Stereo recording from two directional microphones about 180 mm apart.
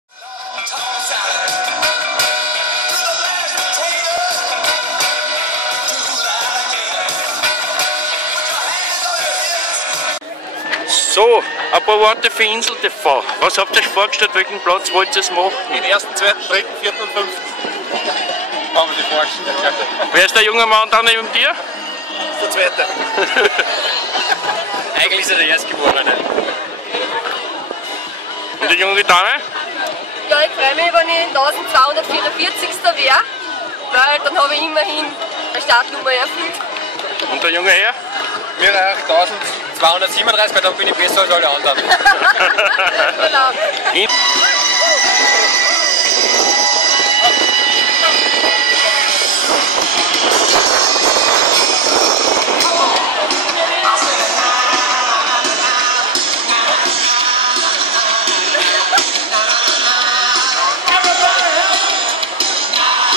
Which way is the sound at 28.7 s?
5° right (ahead or behind).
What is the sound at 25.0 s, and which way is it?
Speech, 55° right (ahead or behind).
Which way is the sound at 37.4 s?
10° right (ahead or behind).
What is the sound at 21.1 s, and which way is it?
Music, 5° right (ahead or behind).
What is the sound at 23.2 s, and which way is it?
Speech, 5° right (ahead or behind).